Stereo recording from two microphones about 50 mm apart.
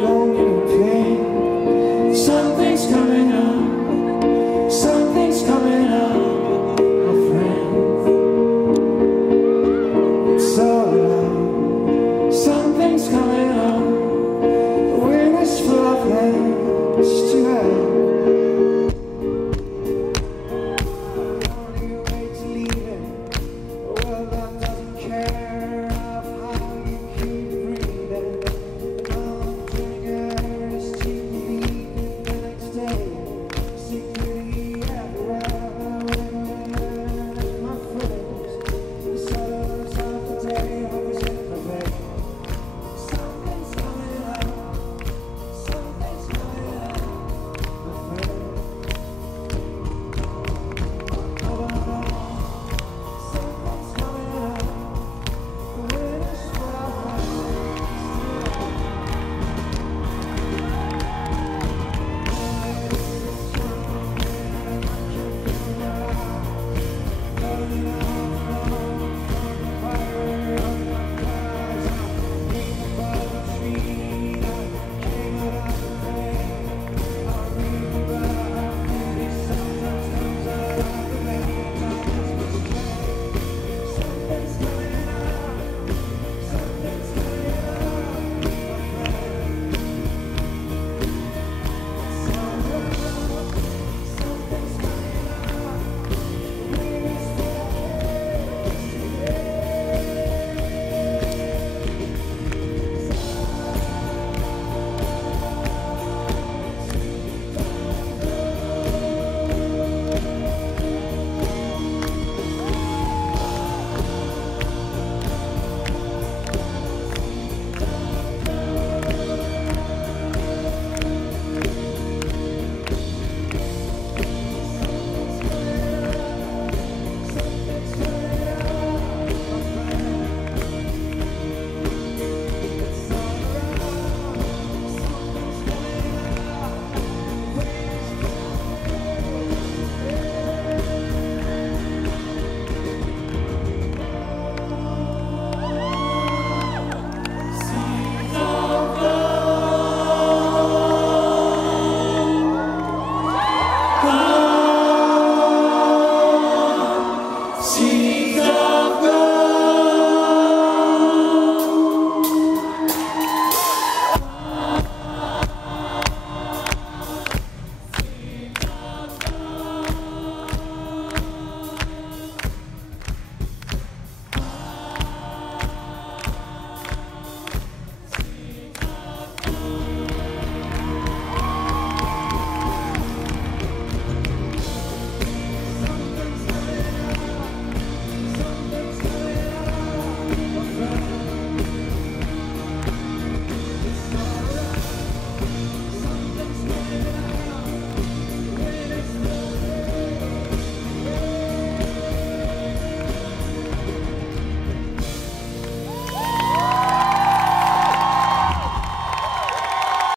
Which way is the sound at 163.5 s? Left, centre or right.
Centre.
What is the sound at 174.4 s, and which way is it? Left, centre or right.
Music, centre.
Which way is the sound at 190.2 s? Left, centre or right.
Centre.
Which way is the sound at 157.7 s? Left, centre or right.
Centre.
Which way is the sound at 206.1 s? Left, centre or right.
Centre.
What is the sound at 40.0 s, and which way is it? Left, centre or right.
Music, centre.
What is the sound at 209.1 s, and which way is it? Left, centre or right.
Crowd, centre.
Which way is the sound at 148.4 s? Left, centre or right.
Centre.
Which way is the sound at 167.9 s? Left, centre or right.
Centre.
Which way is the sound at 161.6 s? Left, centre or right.
Centre.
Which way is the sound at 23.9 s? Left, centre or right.
Centre.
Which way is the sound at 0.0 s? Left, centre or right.
Centre.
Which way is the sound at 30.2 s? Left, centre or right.
Centre.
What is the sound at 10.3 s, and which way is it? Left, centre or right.
Music, centre.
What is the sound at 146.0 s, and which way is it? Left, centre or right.
Music, centre.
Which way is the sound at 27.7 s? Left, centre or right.
Centre.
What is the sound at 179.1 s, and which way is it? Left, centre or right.
Music, centre.